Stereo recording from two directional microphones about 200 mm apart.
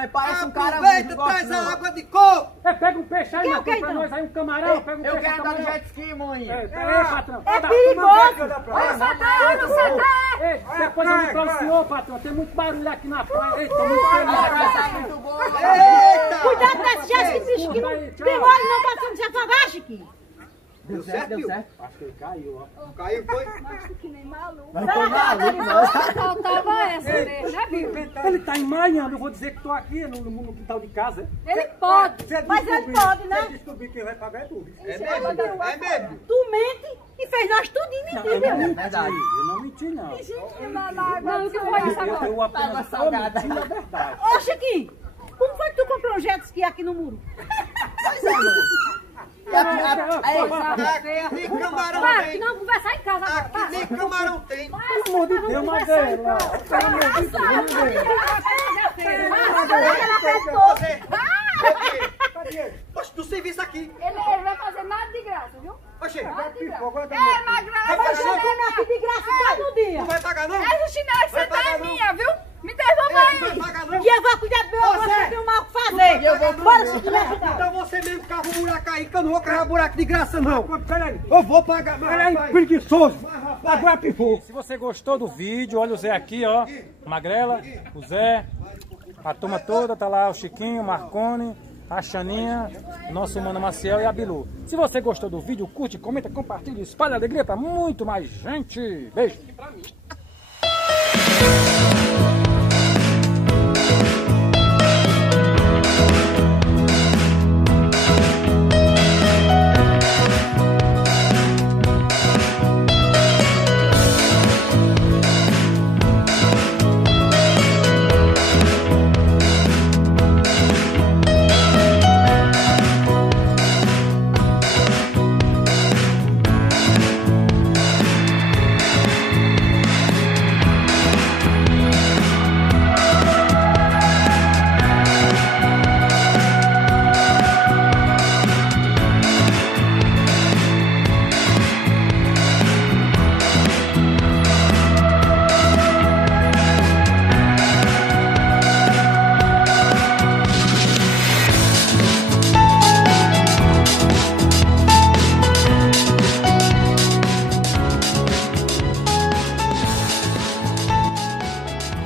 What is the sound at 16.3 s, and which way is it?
Speech, centre (ahead or behind).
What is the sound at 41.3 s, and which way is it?
Speech, 5° left (ahead or behind).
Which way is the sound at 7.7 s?
5° right (ahead or behind).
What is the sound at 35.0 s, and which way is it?
A woman's voice, 5° right (ahead or behind).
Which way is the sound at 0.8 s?
Centre (ahead or behind).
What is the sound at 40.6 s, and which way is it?
Speech, 10° right (ahead or behind).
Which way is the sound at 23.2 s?
Centre (ahead or behind).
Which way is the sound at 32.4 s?
5° right (ahead or behind).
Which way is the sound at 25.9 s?
15° left (ahead or behind).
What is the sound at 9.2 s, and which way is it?
A man's voice, 10° right (ahead or behind).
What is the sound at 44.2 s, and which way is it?
Speech, 10° right (ahead or behind).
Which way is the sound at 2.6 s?
15° left (ahead or behind).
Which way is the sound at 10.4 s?
10° left (ahead or behind).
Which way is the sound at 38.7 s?
15° left (ahead or behind).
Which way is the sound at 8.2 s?
10° left (ahead or behind).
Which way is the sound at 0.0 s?
15° left (ahead or behind).